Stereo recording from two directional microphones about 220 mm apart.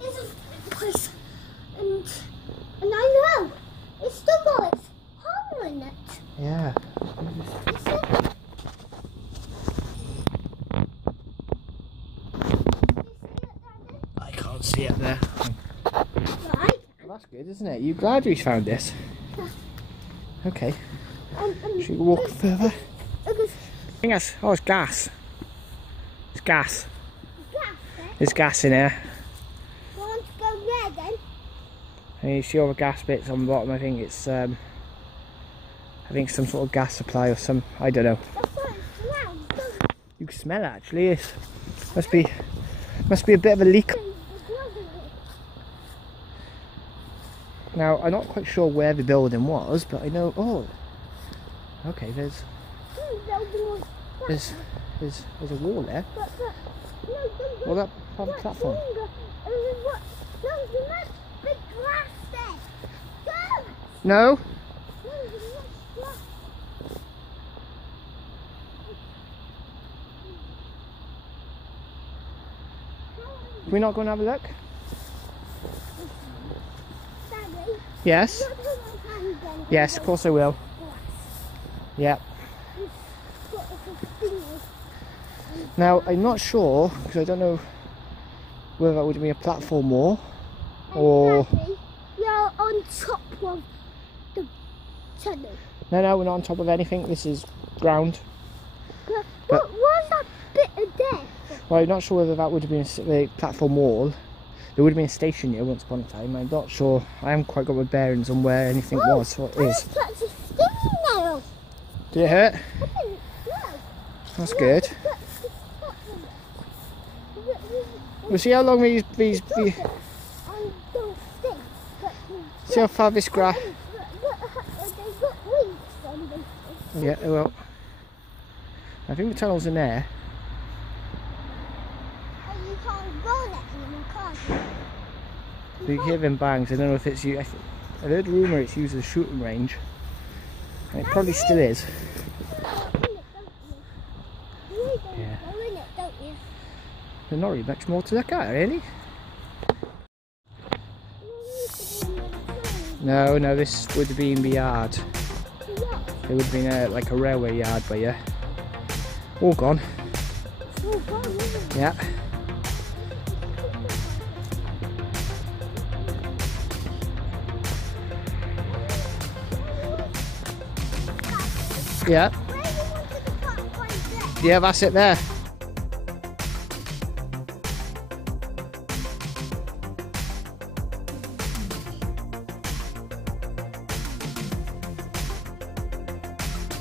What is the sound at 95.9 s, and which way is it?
Speech, 15° right (ahead or behind).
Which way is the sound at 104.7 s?
10° right (ahead or behind).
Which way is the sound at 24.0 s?
10° right (ahead or behind).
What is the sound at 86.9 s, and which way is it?
Speech, 5° right (ahead or behind).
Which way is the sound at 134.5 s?
15° left (ahead or behind).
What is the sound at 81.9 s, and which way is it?
Speech, 15° right (ahead or behind).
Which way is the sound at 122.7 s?
Centre (ahead or behind).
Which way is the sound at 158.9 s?
Centre (ahead or behind).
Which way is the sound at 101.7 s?
15° right (ahead or behind).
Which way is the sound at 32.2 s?
10° right (ahead or behind).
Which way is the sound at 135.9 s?
Centre (ahead or behind).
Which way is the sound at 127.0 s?
Centre (ahead or behind).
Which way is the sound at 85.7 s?
Centre (ahead or behind).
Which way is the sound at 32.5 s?
Centre (ahead or behind).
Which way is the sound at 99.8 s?
15° right (ahead or behind).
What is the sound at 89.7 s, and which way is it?
Speech, 15° left (ahead or behind).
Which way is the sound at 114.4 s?
5° right (ahead or behind).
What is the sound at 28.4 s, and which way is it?
Speech, 10° right (ahead or behind).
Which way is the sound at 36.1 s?
10° right (ahead or behind).